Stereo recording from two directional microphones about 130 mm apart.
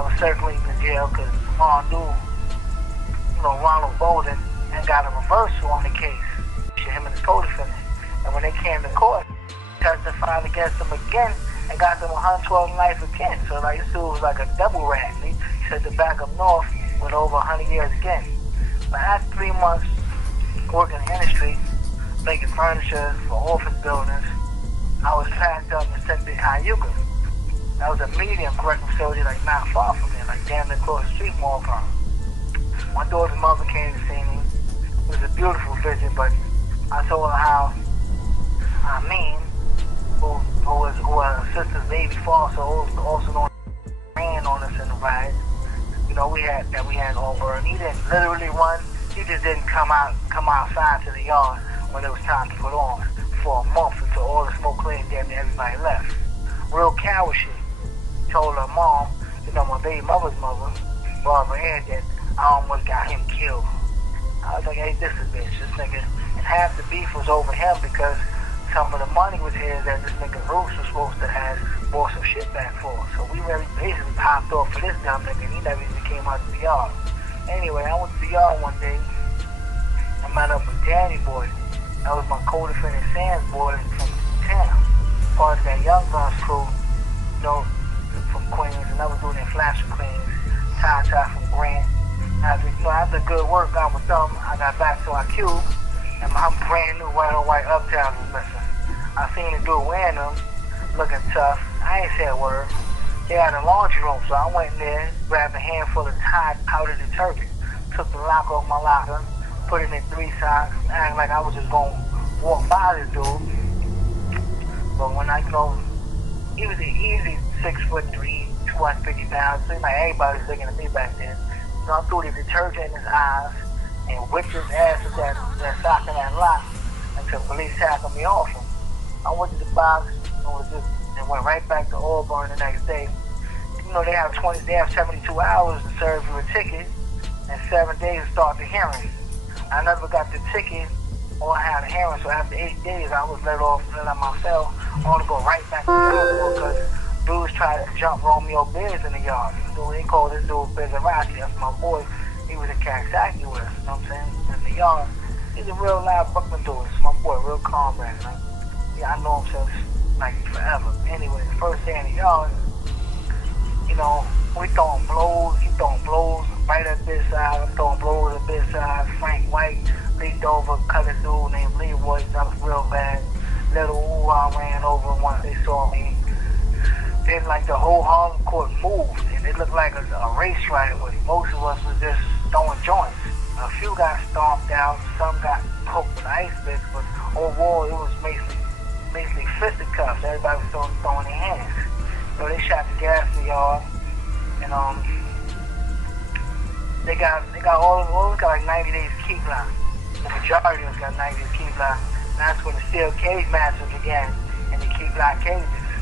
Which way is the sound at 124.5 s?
Centre (ahead or behind).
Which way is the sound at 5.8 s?
20° right (ahead or behind).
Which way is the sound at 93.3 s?
10° right (ahead or behind).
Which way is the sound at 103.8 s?
20° right (ahead or behind).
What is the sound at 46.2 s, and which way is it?
Speech, 15° right (ahead or behind).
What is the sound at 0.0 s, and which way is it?
Speech, 15° right (ahead or behind).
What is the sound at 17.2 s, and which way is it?
Speech, 10° right (ahead or behind).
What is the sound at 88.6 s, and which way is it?
Speech, 5° right (ahead or behind).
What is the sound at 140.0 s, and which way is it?
Speech, 20° right (ahead or behind).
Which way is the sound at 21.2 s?
20° right (ahead or behind).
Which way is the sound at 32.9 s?
15° right (ahead or behind).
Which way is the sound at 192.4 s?
20° right (ahead or behind).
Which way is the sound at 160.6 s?
15° right (ahead or behind).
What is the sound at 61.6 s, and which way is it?
Speech, 20° right (ahead or behind).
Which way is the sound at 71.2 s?
20° right (ahead or behind).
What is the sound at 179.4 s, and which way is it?
Speech, 15° right (ahead or behind).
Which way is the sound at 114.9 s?
10° right (ahead or behind).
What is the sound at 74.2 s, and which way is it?
Speech, 5° right (ahead or behind).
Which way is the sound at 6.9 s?
15° right (ahead or behind).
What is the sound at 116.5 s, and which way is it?
Speech, 20° right (ahead or behind).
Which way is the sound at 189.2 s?
20° right (ahead or behind).